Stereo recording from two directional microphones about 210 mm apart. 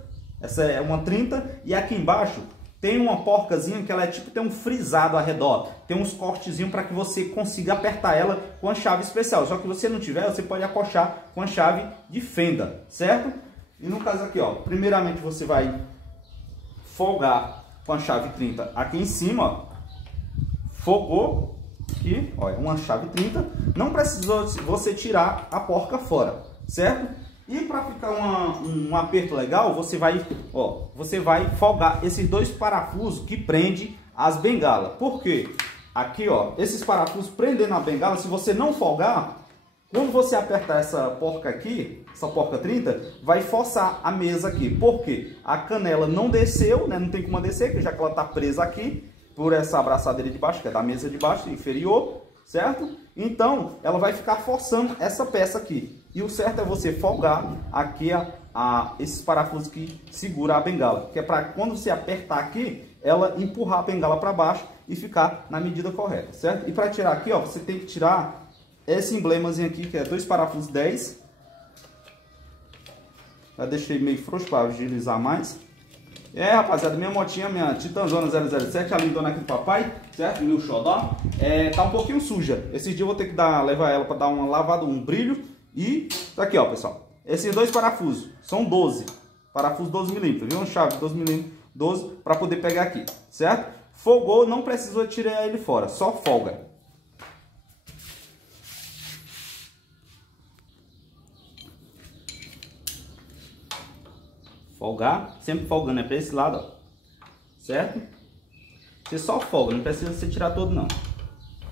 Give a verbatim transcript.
essa é uma trinta, e aqui embaixo tem uma porcazinha que ela é tipo, tem um frisado ao redor, tem uns cortezinhos para que você consiga apertar ela com a chave especial. Só que você não tiver, você pode acochar com a chave de fenda, certo? E no caso aqui, ó, primeiramente você vai folgar com a chave trinta aqui em cima, ó. Folgou aqui, ó, uma chave trinta, não precisou você tirar a porca fora, certo? E para ficar uma, um aperto legal, você vai, ó, você vai folgar esses dois parafusos que prende as bengalas. Por quê? Aqui, ó, esses parafusos prendendo a bengala, se você não folgar, quando você apertar essa porca aqui, essa porca trinta, vai forçar a mesa aqui. Por quê? A canela não desceu, né? Não tem como descer, já que ela tá presa aqui por essa abraçadeira de baixo, que é da mesa de baixo, inferior, certo? Então, ela vai ficar forçando essa peça aqui. E o certo é você folgar aqui a, a, esses parafusos que seguram a bengala. Que é para quando você apertar aqui, ela empurrar a bengala para baixo e ficar na medida correta, certo? E para tirar aqui, ó, você tem que tirar esse emblemazinho aqui, que é dois parafusos dez. Já deixei meio frouxo para agilizar mais. É, rapaziada, minha motinha, minha Titanzona zero zero sete, a lindona aqui do papai, certo? Meu xodó, é, tá um pouquinho suja. Esse dia eu vou ter que dar, levar ela para dar uma lavada, um brilho. E tá aqui, ó, pessoal. Esses dois parafusos são doze. Parafuso doze milímetros, viu? Uma chave doze milímetros, doze, para poder pegar aqui, certo? Folgou, não precisa tirar ele fora, só folga. Folgar, sempre folgando é para esse lado, ó, certo? Você só folga, não precisa você tirar todo não.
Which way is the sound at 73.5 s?
20° left (ahead or behind).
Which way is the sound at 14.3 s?
15° left (ahead or behind).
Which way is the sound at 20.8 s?
5° left (ahead or behind).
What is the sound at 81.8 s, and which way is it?
Speech, 15° left (ahead or behind).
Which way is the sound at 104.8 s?
5° left (ahead or behind).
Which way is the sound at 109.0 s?
5° left (ahead or behind).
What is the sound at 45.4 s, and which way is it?
A man's voice, 15° left (ahead or behind).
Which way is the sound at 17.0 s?
15° left (ahead or behind).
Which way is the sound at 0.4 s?
15° left (ahead or behind).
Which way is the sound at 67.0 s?
15° left (ahead or behind).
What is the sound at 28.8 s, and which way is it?
A man's voice, 15° left (ahead or behind).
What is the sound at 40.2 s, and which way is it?
A man's voice, 20° left (ahead or behind).